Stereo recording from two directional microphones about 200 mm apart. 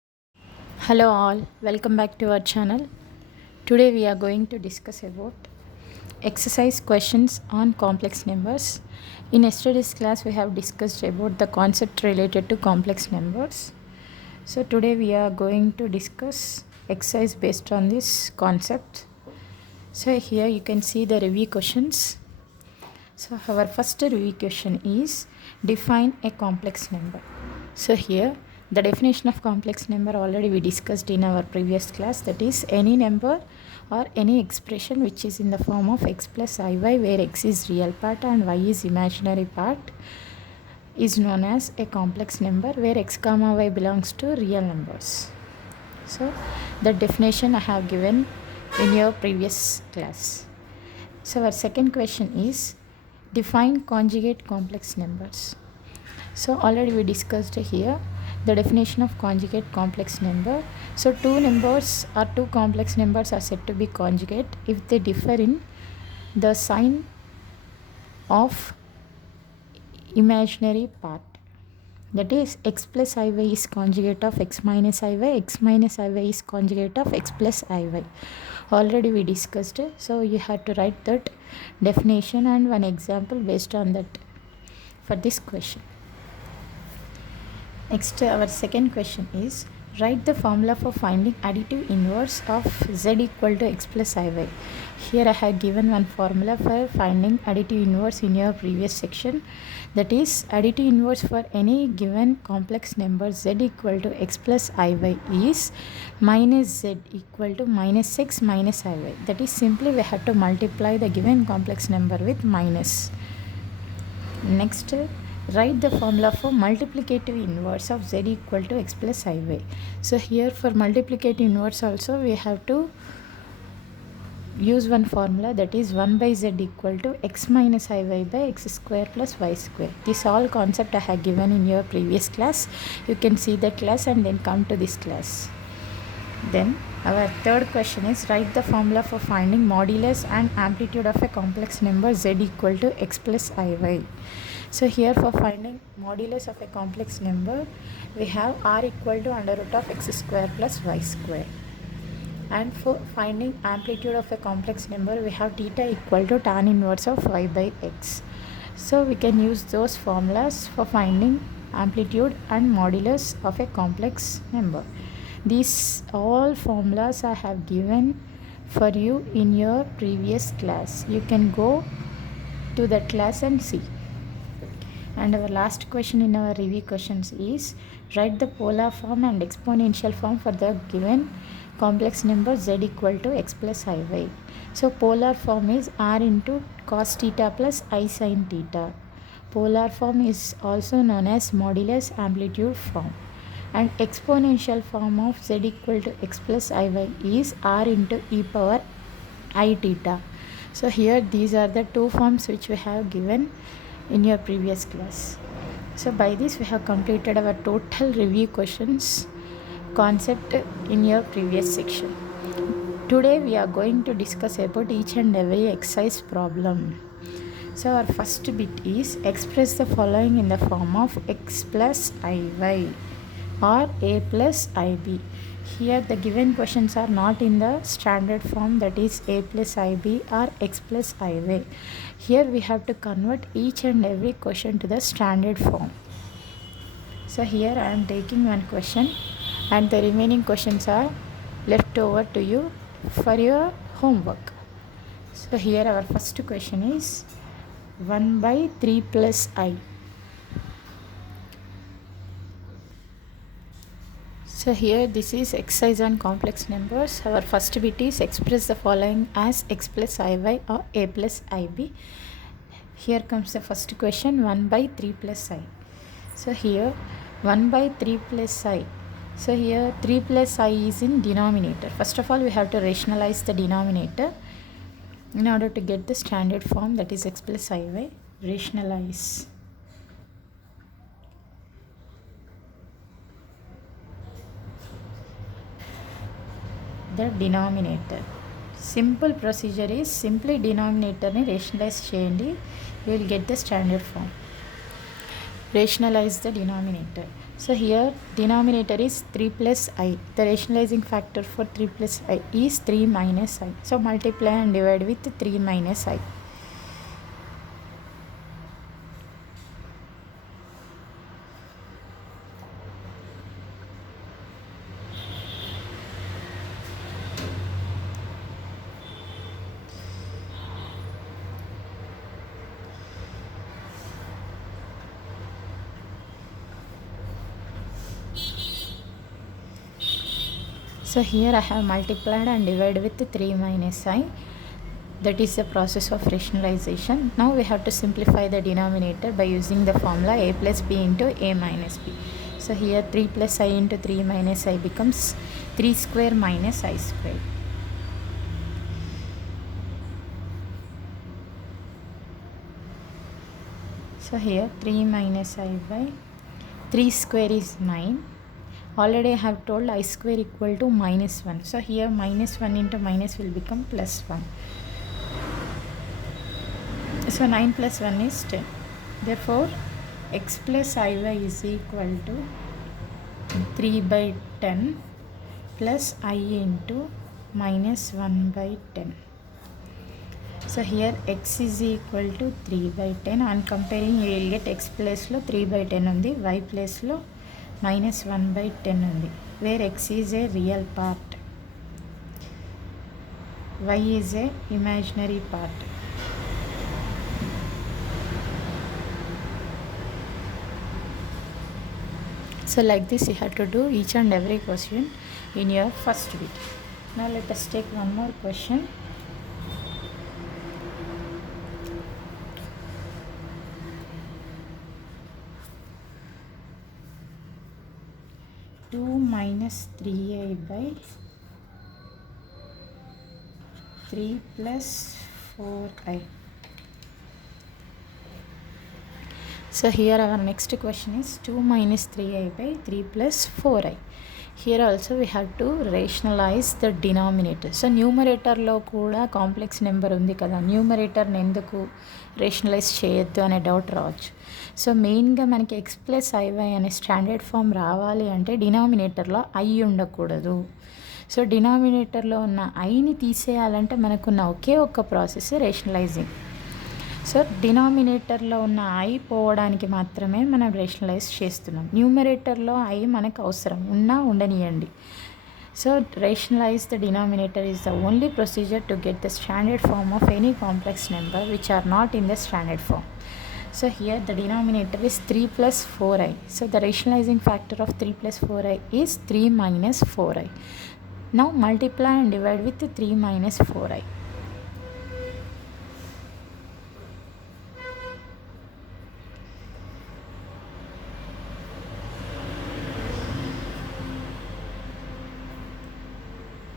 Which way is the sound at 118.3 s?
40° left (ahead or behind).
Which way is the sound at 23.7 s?
40° left (ahead or behind).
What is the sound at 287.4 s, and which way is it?
A woman's voice, 40° left (ahead or behind).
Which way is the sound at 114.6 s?
40° left (ahead or behind).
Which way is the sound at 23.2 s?
45° left (ahead or behind).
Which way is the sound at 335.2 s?
45° left (ahead or behind).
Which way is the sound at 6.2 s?
40° left (ahead or behind).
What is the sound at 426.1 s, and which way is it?
Speech, 40° left (ahead or behind).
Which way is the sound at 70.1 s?
40° left (ahead or behind).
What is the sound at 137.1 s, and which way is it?
A woman's voice, 40° left (ahead or behind).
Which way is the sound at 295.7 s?
50° left (ahead or behind).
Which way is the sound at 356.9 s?
40° left (ahead or behind).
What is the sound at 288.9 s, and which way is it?
A woman's voice, 40° left (ahead or behind).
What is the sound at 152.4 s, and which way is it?
A woman's voice, 45° left (ahead or behind).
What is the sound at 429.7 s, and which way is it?
A woman's voice, 50° left (ahead or behind).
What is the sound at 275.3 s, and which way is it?
A woman's voice, 40° left (ahead or behind).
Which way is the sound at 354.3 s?
35° left (ahead or behind).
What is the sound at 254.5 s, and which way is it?
A woman's voice, 55° left (ahead or behind).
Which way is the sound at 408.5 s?
35° left (ahead or behind).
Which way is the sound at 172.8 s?
35° left (ahead or behind).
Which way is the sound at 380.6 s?
35° left (ahead or behind).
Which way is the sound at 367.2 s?
40° left (ahead or behind).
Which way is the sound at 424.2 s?
35° left (ahead or behind).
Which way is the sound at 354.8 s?
35° left (ahead or behind).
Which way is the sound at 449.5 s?
45° left (ahead or behind).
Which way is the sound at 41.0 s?
40° left (ahead or behind).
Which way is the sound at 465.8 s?
45° left (ahead or behind).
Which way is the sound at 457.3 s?
45° left (ahead or behind).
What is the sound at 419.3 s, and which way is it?
A woman's voice, 35° left (ahead or behind).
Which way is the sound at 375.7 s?
35° left (ahead or behind).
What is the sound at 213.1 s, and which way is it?
A woman's voice, 40° left (ahead or behind).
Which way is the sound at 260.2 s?
50° left (ahead or behind).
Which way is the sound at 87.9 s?
40° left (ahead or behind).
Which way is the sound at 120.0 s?
55° left (ahead or behind).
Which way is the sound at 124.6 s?
40° left (ahead or behind).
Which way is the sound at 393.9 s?
35° left (ahead or behind).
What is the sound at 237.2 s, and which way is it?
A woman's voice, 45° left (ahead or behind).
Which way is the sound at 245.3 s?
50° left (ahead or behind).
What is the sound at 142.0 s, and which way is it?
A woman's voice, 45° left (ahead or behind).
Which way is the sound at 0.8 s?
50° left (ahead or behind).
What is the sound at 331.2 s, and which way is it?
A woman's voice, 45° left (ahead or behind).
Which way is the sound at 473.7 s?
40° left (ahead or behind).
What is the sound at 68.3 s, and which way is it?
A woman's voice, 40° left (ahead or behind).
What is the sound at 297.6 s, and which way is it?
A woman's voice, 40° left (ahead or behind).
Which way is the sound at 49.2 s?
45° left (ahead or behind).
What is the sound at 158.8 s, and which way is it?
A woman's voice, 40° left (ahead or behind).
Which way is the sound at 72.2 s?
40° left (ahead or behind).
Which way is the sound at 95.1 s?
45° left (ahead or behind).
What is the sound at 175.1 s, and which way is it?
Speech, 40° left (ahead or behind).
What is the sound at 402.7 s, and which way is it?
A woman's voice, 45° left (ahead or behind).